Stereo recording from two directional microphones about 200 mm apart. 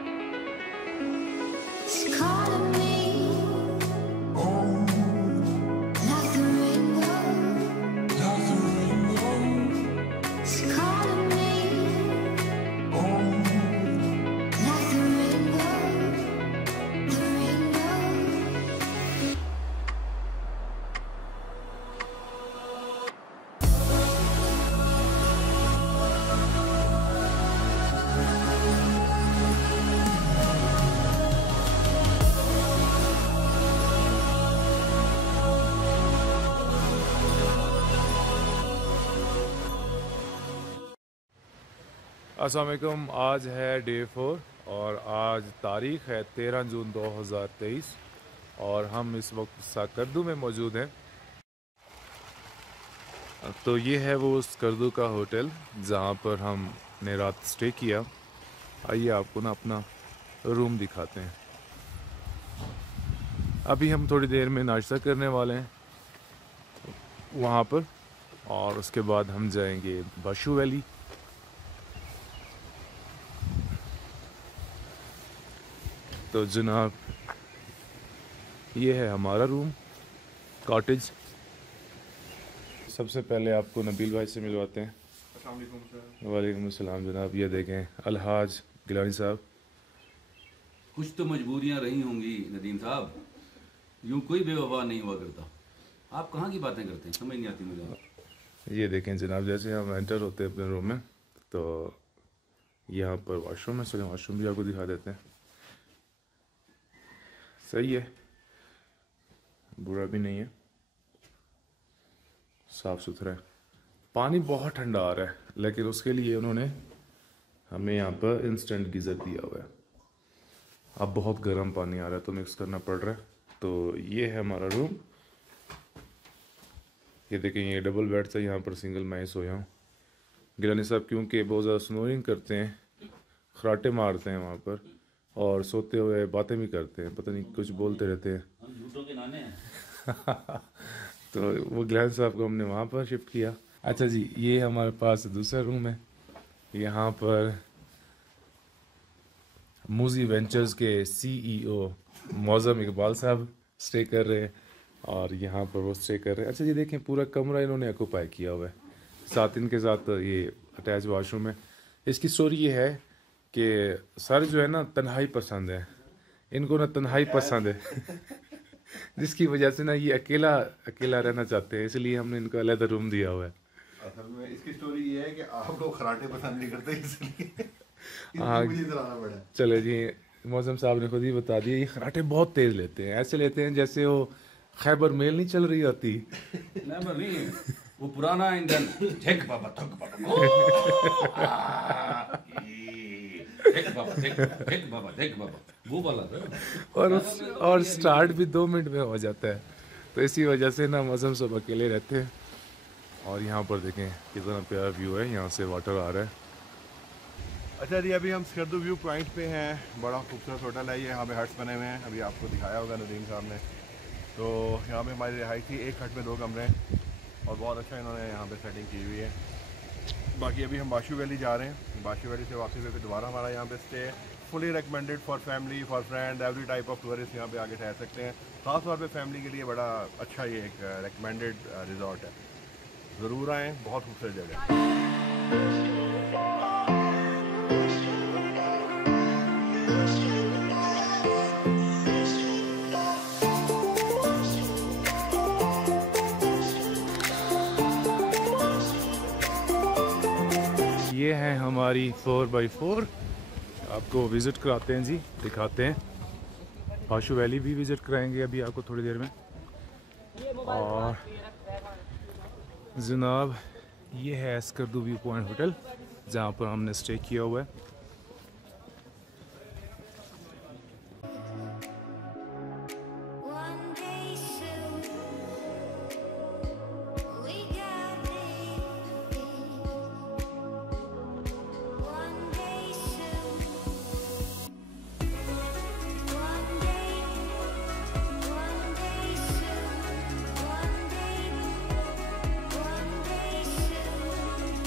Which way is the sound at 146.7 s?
10° right (ahead or behind).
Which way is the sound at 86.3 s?
5° right (ahead or behind).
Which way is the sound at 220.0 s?
Centre (ahead or behind).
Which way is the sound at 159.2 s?
10° right (ahead or behind).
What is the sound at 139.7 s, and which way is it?
Speech, 10° right (ahead or behind).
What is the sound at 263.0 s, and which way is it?
Speech, 5° left (ahead or behind).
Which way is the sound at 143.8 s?
20° right (ahead or behind).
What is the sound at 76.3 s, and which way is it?
Speech, 5° right (ahead or behind).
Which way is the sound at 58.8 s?
10° right (ahead or behind).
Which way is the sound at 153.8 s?
20° right (ahead or behind).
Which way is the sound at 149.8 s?
15° right (ahead or behind).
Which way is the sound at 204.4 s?
10° right (ahead or behind).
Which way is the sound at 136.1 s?
10° right (ahead or behind).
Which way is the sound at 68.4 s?
20° right (ahead or behind).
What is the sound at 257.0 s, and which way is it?
Speech, 10° left (ahead or behind).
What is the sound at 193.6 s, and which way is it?
Speech, 5° right (ahead or behind).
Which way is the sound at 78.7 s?
10° right (ahead or behind).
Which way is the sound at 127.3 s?
5° right (ahead or behind).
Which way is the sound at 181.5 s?
5° right (ahead or behind).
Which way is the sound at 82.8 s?
10° right (ahead or behind).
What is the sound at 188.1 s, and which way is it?
A man's voice, 5° left (ahead or behind).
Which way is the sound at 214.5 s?
5° left (ahead or behind).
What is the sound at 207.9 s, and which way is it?
Speech, centre (ahead or behind).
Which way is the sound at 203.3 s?
15° right (ahead or behind).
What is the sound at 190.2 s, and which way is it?
Speech, 5° right (ahead or behind).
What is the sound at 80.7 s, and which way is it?
Speech, 5° left (ahead or behind).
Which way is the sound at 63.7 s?
15° right (ahead or behind).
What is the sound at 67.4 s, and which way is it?
Speech, 5° right (ahead or behind).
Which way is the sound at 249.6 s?
Centre (ahead or behind).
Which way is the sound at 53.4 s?
Centre (ahead or behind).